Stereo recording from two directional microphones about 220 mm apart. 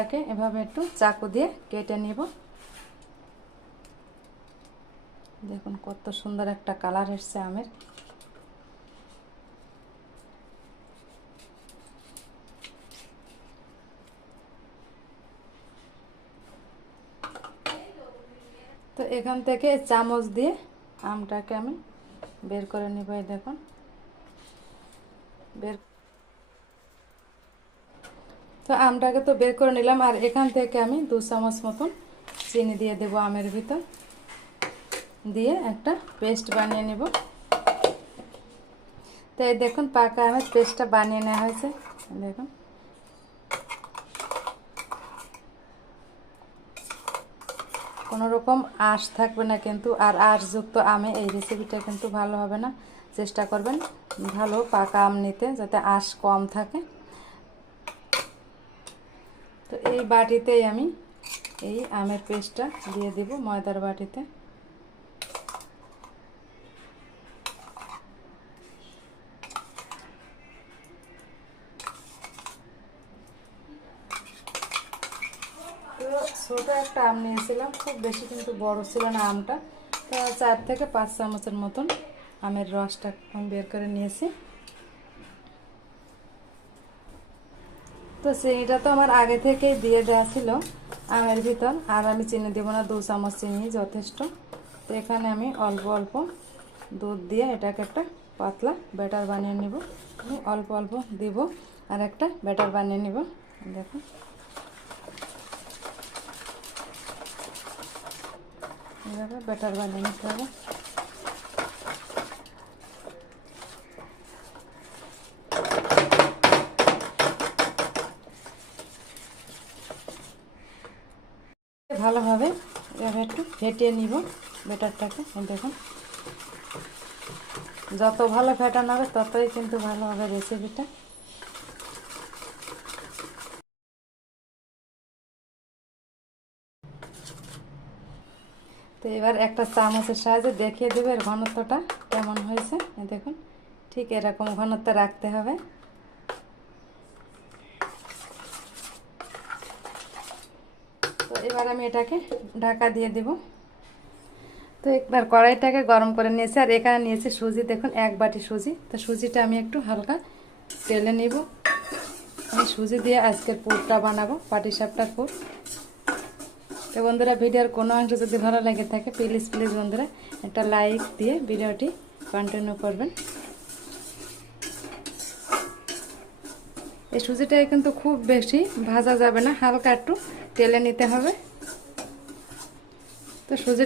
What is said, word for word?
এটাকে এভাবে একটু চাকু দিয়ে কেটে নেব। দেখুন কত সুন্দর একটা কালার এসছে আমের। তো এখান থেকে চামচ দিয়ে আমটাকে আমি বের করে নিব। এই দেখুন বের তো আমটাকে তো বের করে নিলাম। আর এখান থেকে আমি দু চামচ মতন চিনি দিয়ে দেব আমের ভিতর, দিয়ে একটা পেস্ট বানিয়ে নেব। তো এই দেখুন পাকা আমের পেস্টটা বানিয়ে নেওয়া হয়েছে। দেখুন কোনো রকম আঁশ থাকবে না কিন্তু, আর আঁশযুক্ত আমে এই রেসিপিটা কিন্তু ভালো হবে না। চেষ্টা করবেন ভালো পাকা আম নিতে, যাতে আঁশ কম থাকে। তো এই বাটিতেই আমি এই আমের পেস্টটা দিয়ে দেব, ময়দার বাটিতে। ছোট একটা আম নিয়েছিলাম, খুব বেশি কিন্তু বড় ছিল না আমটা। তো চার থেকে পাঁচ চামচের মতন আমের রসটা আমি বের করে নিয়েছি। তো চিনিটা তো আমার আগে থেকেই দিয়ে দেওয়া ছিল আমের ভিতর, আর আমি চিনি দেব না, দু চামচ চিনি যথেষ্ট। তো এখানে আমি অল্প অল্প দুধ দিয়ে এটাকে একটা পাতলা ব্যাটার বানিয়ে নিব। অল্প অল্প দিব আর একটা ব্যাটার বানিয়ে নিব। দেখুন এভাবে ব্যাটার বানিয়ে নিতে হবে। ভালোভাবে এভাবে একটু ফেটিয়ে নিব ব্যাটারটাকে। দেখুন যত ভালো ফেটানো হবে ততই কিন্তু ভালো হবে রেসিপিটা। তো এবার একটা চামচের সাহায্যে দেখিয়ে দেবে এর ঘনত্বটা কেমন হয়েছে। দেখুন ঠিক এরকম ঘনত্ব রাখতে হবে। তো এবার আমি এটাকে ঢাকা দিয়ে দেব। তো একবার কড়াইটাকে গরম করে নিয়েছি, আর এখানে নিয়েছি সুজি। দেখুন এক বাটি সুজি। তো সুজিটা আমি একটু হালকা তেলে নেব। আমি সুজি দিয়ে আজকের পুরটা বানাবো, পাটিসাপটার পুর। তো বন্ধুরা ভিডিওর কোনো অংশ যদি ভালো লেগে থাকে প্লিজ প্লিজ বন্ধুরা একটা লাইক দিয়ে ভিডিওটি কন্টিনিউ করবেন। এই সুজিটাই কিন্তু খুব বেশি ভাজা যাবে না, হালকা একটু তেলে নিতে হবে। তো সুজি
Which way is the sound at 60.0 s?
30° right (ahead or behind).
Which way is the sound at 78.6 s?
25° right (ahead or behind).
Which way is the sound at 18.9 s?
30° right (ahead or behind).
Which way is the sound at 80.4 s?
30° right (ahead or behind).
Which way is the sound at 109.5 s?
20° right (ahead or behind).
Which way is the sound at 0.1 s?
25° right (ahead or behind).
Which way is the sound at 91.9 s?
25° right (ahead or behind).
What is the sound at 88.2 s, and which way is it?
A woman's voice, 30° right (ahead or behind).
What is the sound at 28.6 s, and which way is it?
Speech, 25° right (ahead or behind).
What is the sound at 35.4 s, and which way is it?
Speech, 25° right (ahead or behind).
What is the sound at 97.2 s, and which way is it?
A woman's voice, 30° right (ahead or behind).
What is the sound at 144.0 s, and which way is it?
Speech, 30° right (ahead or behind).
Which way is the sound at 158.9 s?
35° right (ahead or behind).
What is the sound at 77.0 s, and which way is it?
A woman's voice, 25° right (ahead or behind).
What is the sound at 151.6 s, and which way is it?
Speech, 25° right (ahead or behind).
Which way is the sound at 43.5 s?
5° left (ahead or behind).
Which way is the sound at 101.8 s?
30° right (ahead or behind).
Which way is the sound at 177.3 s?
40° right (ahead or behind).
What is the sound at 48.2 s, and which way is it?
Speech, 20° right (ahead or behind).